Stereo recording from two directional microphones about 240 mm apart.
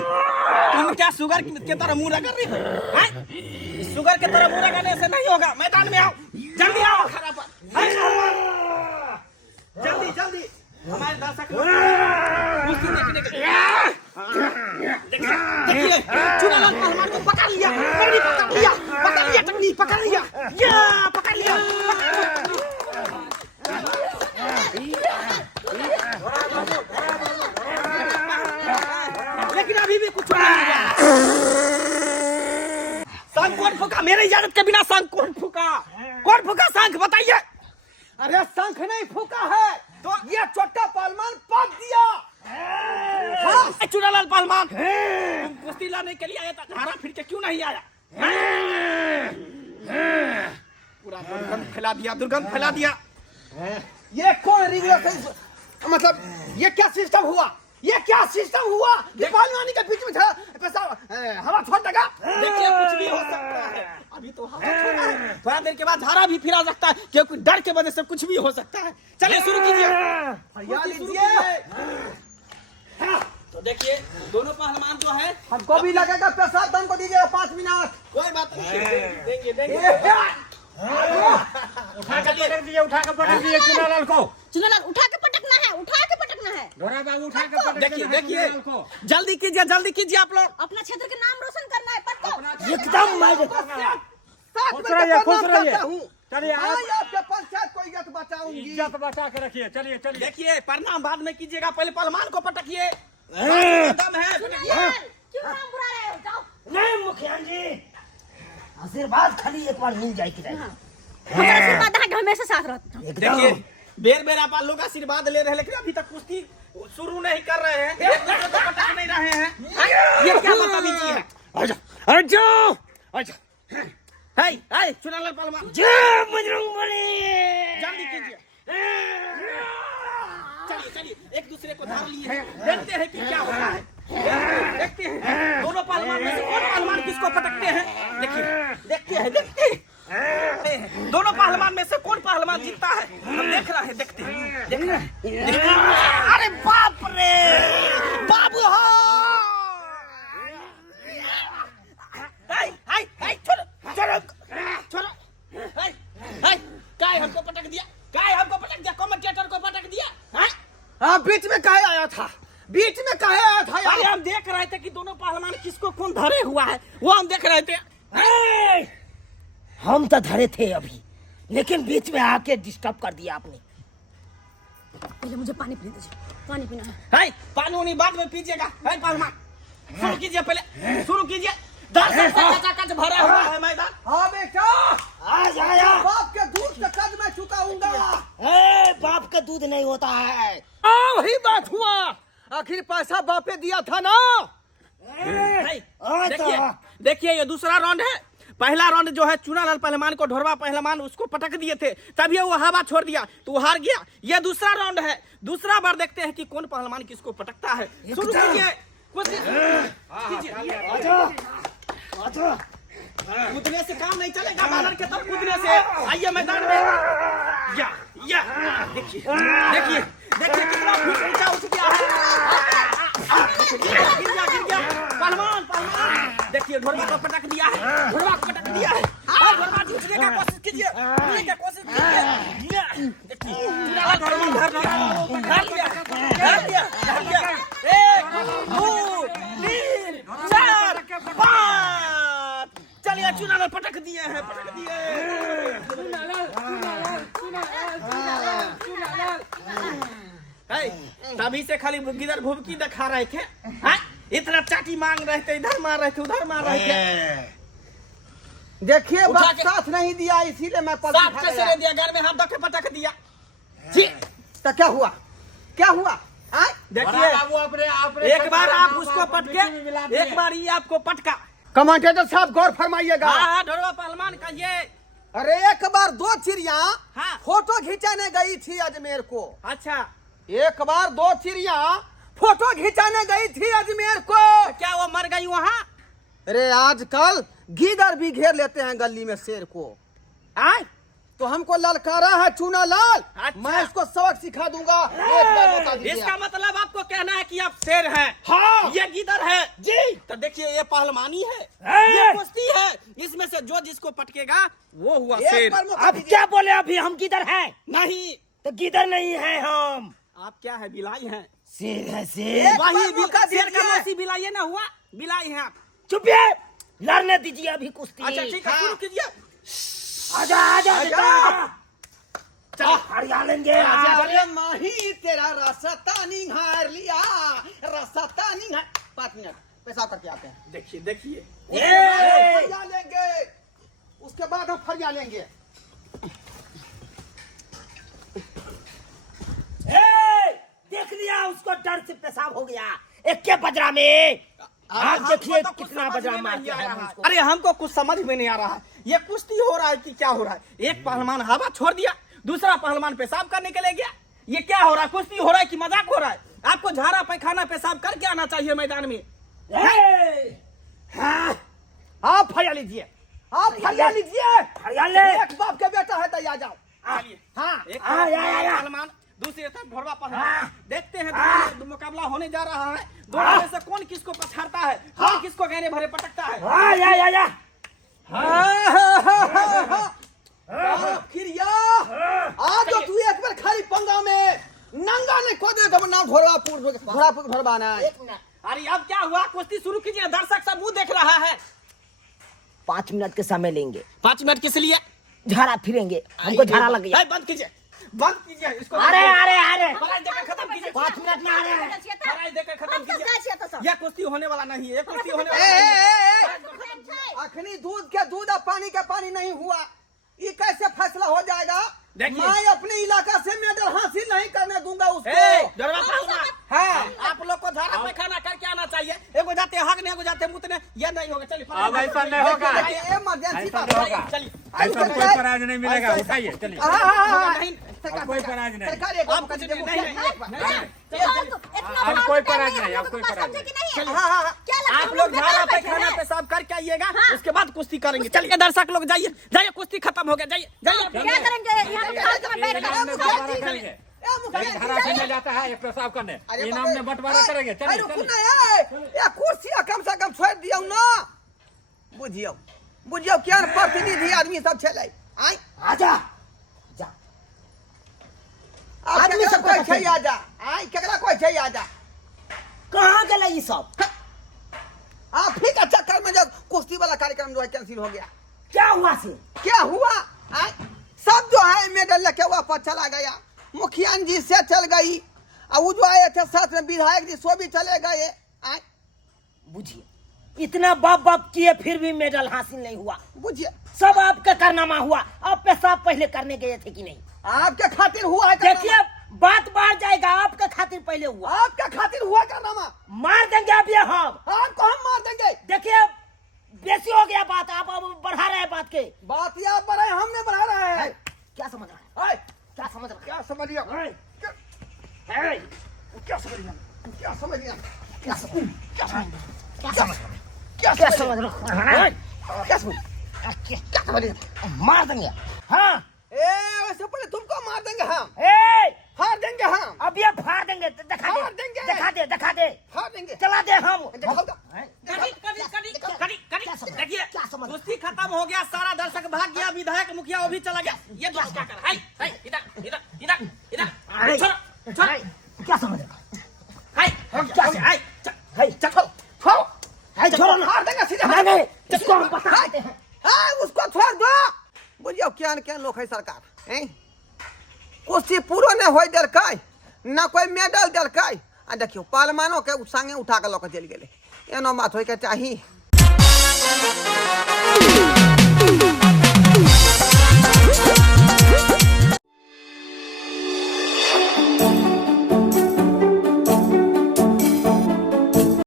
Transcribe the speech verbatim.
तुम क्या शुगर के तरह मुंह रगड़ रही हो? हैं? शुगर के तरह मुंह रगड़ने से नहीं होगा। मैदान में आओ, जल्दी आओ। खराब जल्दी जल्दी हमारे दर्शक लोग कुश्ती देखने के देखिए देखिए चुनालाल पहलवान को पकड़ लिया, टकनी पकड़ लिया, पकड़ लिया, टकनी पकड़ लिया, या पकड़ लिया। लेकिन अभी भी कुछ नहीं हुआ। शंख कौन फूका? मेरे इजाजत के बिना शंख कौन फूका? कौन फूका शंख बताइए? अरे शंख नहीं फूका है तो ये छोटा पहलवान पक दिया। हाँ, चुनालाल पहलवान कुश्ती लड़ने के लिए आया था, घारा फिर के क्यों नहीं आया? पूरा दुर्गंध फैला दिया, दुर्गंध फैला दिया। ये कौन रिव्यू? मतलब ये क्या सिस्टम हुआ? ये क्या सिस्टम हुआ कि पहलवानी के बीच में हवा छोड़ देगा? देखिए कुछ भी हो सकता है। अभी तो हवा छोड़ा है, थोड़ा देर के बाद धारा भी फिरा सकता है, क्योंकि डर के वजह से कुछ भी हो सकता है। चलिए शुरू कीजिए। तो देखिए दोनों पहलवान जो है, हमको भी लगेगा पैसा तो हमको दीजिए पाँच मिनट। कोई बात नहीं, देंगे देंगे। उठा के पटक दीजिए, उठा के पटक दीजिए चुनालाल को। चुनालाल उठा के पटकना है, उठा के पटकना है। डोरा बाबू उठा के पटक। देखिए देखिए जल्दी कीजिए, जल्दी कीजिए आप लोग। अपना क्षेत्र के नाम रोशन करना है, पटको एकदम। मैं खुश रहिए, खुश रहिए। चलिए आपके पंचायत को इज्जत बचाऊंगी, इज्जत बचा के रखिए। चलिए चलिए। देखिए प्रणाम बाद में कीजिएगा, पहले पहलवान को पटकिए। दम है। क्यों नाम बुला रहे हो? जाओ। नहीं मुखिया जी, आशीर्वाद खाली एक बार मिल जाए कि हमारा आशीर्वाद है, हमेशा साथ रहता है। देखिए बेर बेर आप लोग आशीर्वाद ले रहे हैं, लेकिन अभी तक कुश्ती शुरू नहीं कर रहे हैं, एक दूसरे को पटक नहीं रहे हैं। ये क्या बदतमीजी है? आजा आजा आजा। हाय हाय चुनालाल पहलवान, जय बजरंगबली। जल्दी कीजिए। चलिए चलिए, एक दूसरे को धार लिए हैं, देखते हैं कि क्या होता है। देखते हैं दोनों पहलवान में से कौन पहलवान किसको पटकते हैं। देखिए देखते हैं देखते हैं दोनों पहलवान में से कौन पहलवान जीतता है। हम देख रहे हैं, देखते हैं देख रहे हैं। अरे बाप रे बाबू, हाय हाय हाय छोड़ो छोड़ो छोड़ो। हाय हाय काय हमको पटक दिया, काय हमको पटक दिया, कमेंटेटर को पटक दिया। हाँ बीच में काहे आया था, बीच में काहे आया था? अरे हम देख रहे थे कि दोनों पहलवान किसको कौन धरे हुआ है, वो हम देख रहे थे। हम तो धरे थे अभी, लेकिन बीच में आके डिस्टर्ब कर दिया आपने। पहले मुझे पानी पीने दीजिए, पानी पीना है। हाय पानी उन्हीं बाद में पीजिएगा। हाय पहलवान शुरू कीजिए, पहले शुरू कीजिए। दर्शक से कचाकच भरा हुआ है मैदान। हाँ बेटा आज आया, बाप के दूध का कद मैं चुकाऊंगा। बाप का दूध नहीं होता है। वही बात हुआ, आखिर पैसा बापे दिया था ना। देखिए देखिए ये दूसरा राउंड है। पहला राउंड जो है चुनालाल पहलवान को ढोरवा पहलवान उसको पटक दिए थे, तभी वो हवा छोड़ दिया तो हार गया। ये दूसरा राउंड है, दूसरा बार देखते हैं कि कौन पहलवान किसको पटकता है। शुरू कीजिए। कूदने से काम नहीं चलेगा, बानर के तरफ कूदने से। आइए मैदान में। या या देखिए देखिए देखिए कितना ऊंचा उठ गया है। गिर गया गिर गया पहलवान पहलवान। देखिए ढोरवा को पटक दिया है, ढोरवा को पटक दिया है। ढोरवा उठने का कोशिश कीजिए, उठने का कोशिश कीजिए। देखिए धर लिया धर लिया धर लिया। एक दो तीन चार पाँच। चलिए चुनालाल पटक दिए हैं, पटक दिए। चुनालाल चुनालाल चुनालाल चुनालाल। तभी से खाली गिदर भूबकी दिखा रहे थे। हाँ? इतना चाटी मांग रहे थे, इधर मार रहे थे उधर मार रहे थे। देखिए बात साथ नहीं दिया, इसीलिए मैं साथ कैसे नहीं दिया, घर में हाथ धोके पटक दिया जी। तो क्या हुआ क्या हुआ? देखिए एक बार आप उसको पटके, एक बार ये आपको पटका। कमेंटेटर साहब गौर फरमाइएगा। हाँ ढोरवा पहलवान का ये। अरे एक बार दो चिड़िया हाँ फोटो खिंचाने गई थी अजमेर को। अच्छा एक बार दो चिड़िया फोटो खिंचाने गई थी अजमेर को। क्या वो मर गई वहाँ? अरे आजकल गीदड़ भी घेर लेते हैं गली में शेर को। आए तो हमको ललकारा है चूना लाल। अच्छा। मैं उसको सबक सिखा दूंगा। इसका मतलब आपको कहना है कि आप शेर हैं। हाँ। ये गिदर है जी। तो देखिए ये पहलवानी है, ये कुश्ती है, इसमें से जो जिसको पटकेगा वो हुआ शेर। अब क्या बोले अभी हम गिदर हैं? नहीं तो गिदर नहीं है हम। आप क्या है? बिलाई हैं। शेर है शेर। वही शेर का मौसी बिलाई ना हुआ, बिलाई है आप। चुप लड़ने दीजिए अभी कुश्ती। अच्छा ठीक है शुरू कीजिए। आजा आजा चल हरिया लेंगे। अरे माही तेरा रास्ता निहार लिया, रास्ता निहार। पाँच मिनट पैसा करके आते हैं। देखिए देखिए फरिया लेंगे, उसके बाद हम फरिया लेंगे। देख लिया उसको डर से पेशाब हो गया एक के बजरा में। आप देखिए तो कितना बजरा मारता है। अरे हमको कुछ समझ में नहीं आ रहा है, ये कुश्ती हो रहा है कि क्या हो रहा है? एक पहलवान हवा छोड़ दिया, दूसरा पहलवान पेशाब करने के लिए गया। ये क्या हो रहा है? कुश्ती हो रहा है कि मजाक हो रहा है? आपको झाड़ा पैखाना पेशाब करके आना चाहिए मैदान में। आप फरिया लीजिए, आप फरिया लीजिए। एक बाप के बेटा है तो आ जाओ। हाँ एक पहलवान दूसरी तरफ घोड़वा पहलवान। देखते हैं मुकाबला होने जा रहा है। दोनों में से कौन किसको पछाड़ता है, कौन किसको गहरे भरे पटकता है। हाँ, या, या, या। हाँ, हाँ, हाँ, हाँ, हाँ। फिर आज तो तू एक बार खाली पंगा में नंगा नहीं खोदे तो ना घोड़वापुर घोड़ापुर भरवाना है। अरे अब क्या हुआ? कुश्ती शुरू कीजिए, दर्शक सब मुंह देख रहा है। पाँच मिनट के समय लेंगे। पाँच मिनट किस लिए? झाड़ा फिरेंगे, हमको झाड़ा लग गया। बंद कीजिए, बंद कीजिए इसको। अरे अरे अरे खत्म कीजिए। पाँच मिनट में आ रहे हैं, खत्म कीजिए। यह कुश्ती होने वाला नहीं है, कुश्ती होने वाला है। अखनी दूध के दूध और पानी के पानी नहीं हुआ, ये कैसे फैसला हो जाएगा? मैं अपने इलाका से मेडल हासिल नहीं करने दूंगा उसको। हाँ, आप लोग को झाड़ा पैखाना करके आना चाहिए। एगो जाते हगने, एगो जाते मुतने, ये नहीं होगा। चलिए अब ऐसा नहीं होगा, इमरजेंसी बात होगा। चलिए ऐसा कोई प्राइज नहीं मिलेगा, उठाइए चलिए। हाँ हाँ हाँ कोई प्राइज नहीं, सरकार एक काम कर दे। अब कोई प्राइज नहीं, अब कोई प्राइज नहीं। हाँ हाँ आप लोग झाड़ा पैखाना पेशाब करके आइएगा, उसके बाद कुश्ती करेंगे। चलिए दर्शक लोग जाइए, जाइए कुश्ती खत्म हो गया। जाइए जाइए क्या करेंगे? जाता है पेशाब करने, इनाम में बंटवारा करेंगे। कुर्सियाँ कम से कम छोड़ दियो ना। बुझियो बुझियो क्या प्रतिनिधि आदमी सब चले। आजा आदमी सब कोई छै आजा। आई केकरा कोई छै आजा? कहाँ गए ये सब? आप ही का चक्कर में जो कुश्ती वाला कार्यक्रम जो है कैंसिल हो गया। क्या हुआ से? क्या हुआ? आई सब जो है मेडल लेके वापस चला गया। मुखिया जी से चल गई, और वो जो आए थे साथ में विधायक जी सो भी चले गए। आई बुझिए इतना बाप बाप किए फिर भी मेडल हासिल नहीं हुआ। बुझिए सब आपका कारनामा हुआ। आप पेशाब पहले करने गए थे कि नहीं? आपके खातिर हुआ। देखिए बात बाहर जाएगा, आपके खातिर पहले हुआ। आपके खातिर हुआ कारनामा। मार देंगे आप ये। हम आपको हम मार देंगे। देखिए बेसी हो गया बात, आप अब बढ़ा रहे हैं बात के। बात ये आप बढ़ाए, हमने बढ़ा रहे हैं। क्या समझ रहा है? क्या समझ रहा? क्या समझ लिया? क्या समझ लिया? क्या समझ लिया? क्या समझ क्या समझ क्या क्या समझ रहा? क्या समझ क्या समझ लिया? मार देंगे। हाँ ए वैसे पहले तुमको मार देंगे हम। ए फाड़ देंगे हम। अब ये फाड़ देंगे, दिखा दे देंगे। दिखा दे दिखा दे फाड़ देंगे, चला दे हम। देखिए कुश्ती खत्म हो गया, सारा दर्शक भाग गया, विधायक मुखिया वो भी चला गया। ये दोस्त क्या कर रहा है? इधर इधर इधर इधर क्या समझ रहा है? छोड़ो मार देंगे सीधे। इसको हम बता देते हैं, उसको छोड़ दो। बुझियो क्या क्या लोग है सरकार। कुश्ती पूरा नहीं हो दिलकै, न कोई मेडल दिलकै। आ देखियो पहलवानों के संगे उठा के लोग चल गए। एनो बात होय के चाहिए।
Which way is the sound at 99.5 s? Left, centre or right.
Left.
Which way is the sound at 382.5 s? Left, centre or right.
Centre.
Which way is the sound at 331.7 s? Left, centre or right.
Right.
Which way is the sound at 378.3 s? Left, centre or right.
Centre.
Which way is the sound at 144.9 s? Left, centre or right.
Centre.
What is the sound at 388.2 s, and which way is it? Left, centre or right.
A woman's voice, centre.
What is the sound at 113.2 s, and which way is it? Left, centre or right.
Speech, left.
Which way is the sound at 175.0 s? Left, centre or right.
Centre.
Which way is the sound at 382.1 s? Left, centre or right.
Centre.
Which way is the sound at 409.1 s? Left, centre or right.
Centre.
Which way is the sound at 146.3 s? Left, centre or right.
Centre.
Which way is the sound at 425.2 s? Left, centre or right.
Centre.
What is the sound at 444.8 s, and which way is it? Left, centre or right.
Speech, centre.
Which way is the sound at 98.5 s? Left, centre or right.
Centre.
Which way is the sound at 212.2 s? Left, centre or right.
Left.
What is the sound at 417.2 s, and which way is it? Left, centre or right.
Speech, centre.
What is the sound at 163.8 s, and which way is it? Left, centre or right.
Speech, centre.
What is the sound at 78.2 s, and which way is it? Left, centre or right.
A man's voice, left.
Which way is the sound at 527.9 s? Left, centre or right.
Centre.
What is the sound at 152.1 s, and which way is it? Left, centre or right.
Dog, centre.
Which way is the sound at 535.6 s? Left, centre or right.
Centre.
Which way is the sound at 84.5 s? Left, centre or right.
Left.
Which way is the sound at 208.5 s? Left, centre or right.
Centre.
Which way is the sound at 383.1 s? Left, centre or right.
Centre.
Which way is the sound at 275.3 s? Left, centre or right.
Centre.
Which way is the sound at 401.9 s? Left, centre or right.
Centre.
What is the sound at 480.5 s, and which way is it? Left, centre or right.
A man's voice, centre.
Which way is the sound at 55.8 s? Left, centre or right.
Centre.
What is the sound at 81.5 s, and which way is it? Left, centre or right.
Snicker, centre.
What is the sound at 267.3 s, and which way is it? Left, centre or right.
A man's voice, left.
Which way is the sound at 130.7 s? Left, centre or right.
Left.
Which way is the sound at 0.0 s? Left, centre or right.
Centre.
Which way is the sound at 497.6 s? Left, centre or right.
Centre.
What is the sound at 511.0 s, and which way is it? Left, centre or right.
Speech, centre.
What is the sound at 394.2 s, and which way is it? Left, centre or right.
A man's voice, left.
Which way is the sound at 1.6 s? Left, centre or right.
Centre.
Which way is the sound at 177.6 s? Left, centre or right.
Centre.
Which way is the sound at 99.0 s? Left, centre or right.
Centre.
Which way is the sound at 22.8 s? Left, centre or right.
Left.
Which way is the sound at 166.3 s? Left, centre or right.
Centre.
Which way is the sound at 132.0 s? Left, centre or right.
Centre.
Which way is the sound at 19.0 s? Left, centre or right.
Centre.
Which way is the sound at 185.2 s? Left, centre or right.
Left.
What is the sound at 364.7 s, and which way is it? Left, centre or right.
Speech, centre.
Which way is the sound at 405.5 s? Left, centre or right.
Left.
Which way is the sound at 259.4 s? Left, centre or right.
Left.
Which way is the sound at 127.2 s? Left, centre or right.
Left.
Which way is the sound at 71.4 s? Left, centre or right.
Centre.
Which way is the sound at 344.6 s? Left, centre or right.
Centre.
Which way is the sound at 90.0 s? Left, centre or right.
Left.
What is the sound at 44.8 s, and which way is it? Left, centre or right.
Speech, centre.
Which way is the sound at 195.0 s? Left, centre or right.
Left.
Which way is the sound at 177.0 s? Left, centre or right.
Left.